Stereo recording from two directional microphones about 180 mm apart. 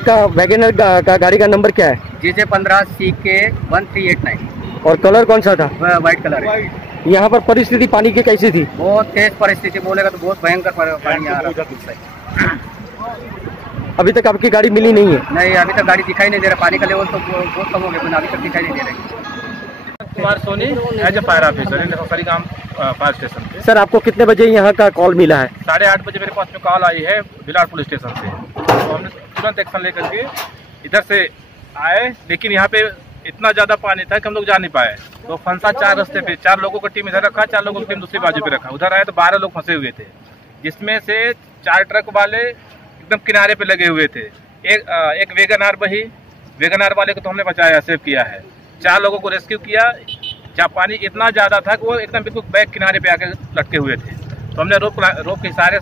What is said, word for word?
का वैगनर का, का गाड़ी का नंबर क्या है? जे जे पंद्रह सी के वन थ्री एट नाइन। और कलर कौन सा था? व्हाइट कलर है। यहाँ पर परिस्थिति पानी की कैसी थी? बहुत तेज परिस्थिति, बोलेगा तो बहुत भयंकर पानी आ रहा था। अभी तक आपकी गाड़ी मिली नहीं है? नहीं, अभी तक गाड़ी दिखाई नहीं दे रहा। पानी का लेवल तो बहुत कम हो गया, अभी तक दिखाई नहीं दे रहा। Kumar Soni as a fire officer in खरीगाम fire station पे। सर, आपको कितने बजे यहाँ का कॉल मिला है? साढ़े आठ बजे मेरे पास में कॉल आई है बिलार पुलिस स्टेशन से, तो हमने तुरंत एक्शन लेकर के इधर से आए, लेकिन यहाँ पे इतना ज्यादा पानी था कि हम लोग जा नहीं पाए। तो फंसा चार रास्ते पे, चार लोगों का टीम इधर रखा, चार लोगों की टीम दूसरी बाजू पे रखा। उधर आए तो बारह लोग फंसे हुए थे, जिसमें से चार ट्रक वाले एकदम किनारे पे लगे हुए थे। एक एक वेगन आर बही, वेगन आर वाले को तो हमने बचाया, सेव किया है। चार लोगों को रेस्क्यू किया। जहाँ पानी इतना ज्यादा था कि वो एकदम बिल्कुल बैक किनारे पे आके लटके हुए थे, तो हमने रोप रोप के इशारे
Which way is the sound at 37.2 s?
10° right (ahead or behind).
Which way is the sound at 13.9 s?
20° left (ahead or behind).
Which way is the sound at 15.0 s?
10° right (ahead or behind).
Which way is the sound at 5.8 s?
10° right (ahead or behind).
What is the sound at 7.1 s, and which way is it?
Speech, 25° left (ahead or behind).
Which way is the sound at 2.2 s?
10° right (ahead or behind).